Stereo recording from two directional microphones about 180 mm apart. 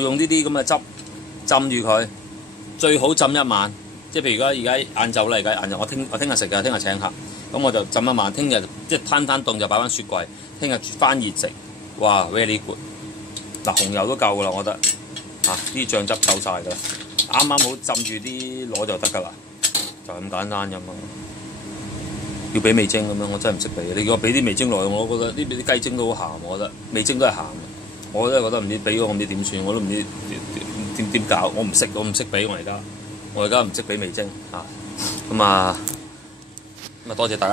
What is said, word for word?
用呢啲咁嘅汁浸住佢，最好浸一晚。即係譬如而家晏晝嚟嘅晏晝，我聽我聽日食嘅，聽日請客，咁我就浸一晚。聽日即係攤攤凍就擺翻雪櫃，聽日翻熱食。哇 ，very good！ 嗱，紅油都夠噶啦，我覺得嚇啲醬汁夠晒噶啦，啱啱好浸住啲螺就得噶啦，就咁簡單咁咯。要俾味精咁樣，我真係唔識俾。你叫我俾啲味精落去，我覺得呢啲雞精都好鹹，我覺得味精都係鹹嘅。我真係覺得唔知俾咗我唔知點算，我都唔知點點搞，我唔識，我唔識俾我而家，我而家唔識俾味精嚇。咁啊，咁啊多謝大家。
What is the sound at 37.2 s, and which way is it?
A man's voice, 5° right (ahead or behind).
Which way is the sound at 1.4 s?
20° left (ahead or behind).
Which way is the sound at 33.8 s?
15° left (ahead or behind).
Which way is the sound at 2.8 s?
35° left (ahead or behind).